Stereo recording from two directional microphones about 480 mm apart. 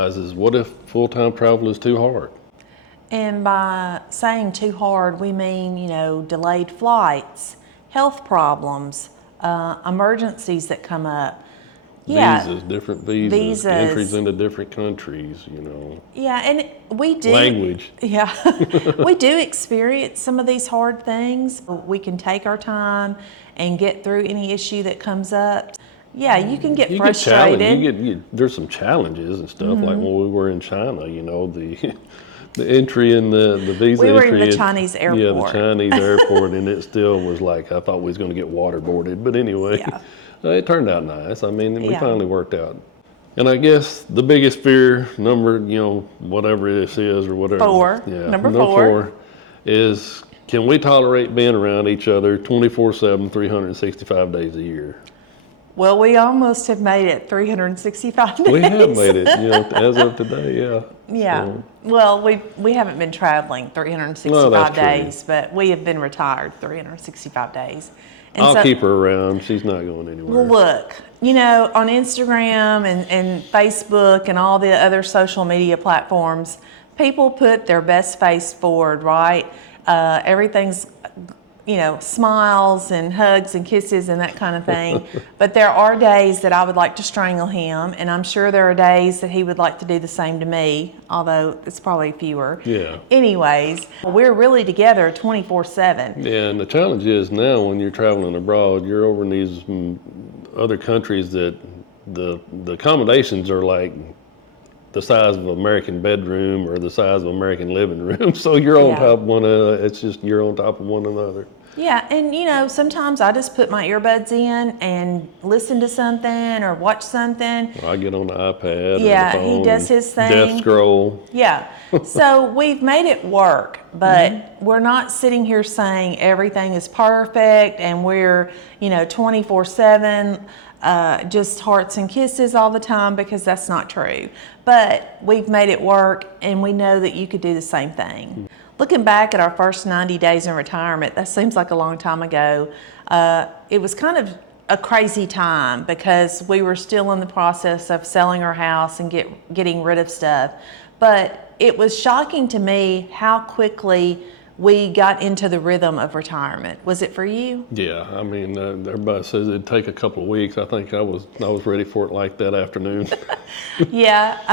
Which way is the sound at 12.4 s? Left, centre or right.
Left.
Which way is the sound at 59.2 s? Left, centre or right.
Right.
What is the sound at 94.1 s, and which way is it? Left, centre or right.
A woman's voice, right.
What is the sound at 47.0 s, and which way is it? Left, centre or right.
Speech, left.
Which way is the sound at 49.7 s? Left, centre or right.
Left.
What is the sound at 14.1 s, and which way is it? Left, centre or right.
Speech, left.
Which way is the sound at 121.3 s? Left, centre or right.
Right.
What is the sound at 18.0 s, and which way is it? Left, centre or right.
A woman's voice, right.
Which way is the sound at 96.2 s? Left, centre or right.
Left.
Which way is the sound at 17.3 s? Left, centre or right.
Left.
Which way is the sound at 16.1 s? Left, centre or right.
Right.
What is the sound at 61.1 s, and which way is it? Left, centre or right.
A woman's voice, right.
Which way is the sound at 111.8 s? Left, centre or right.
Right.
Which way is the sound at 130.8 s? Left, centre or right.
Right.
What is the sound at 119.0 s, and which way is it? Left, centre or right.
A woman's voice, right.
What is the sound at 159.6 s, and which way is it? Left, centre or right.
Speech, left.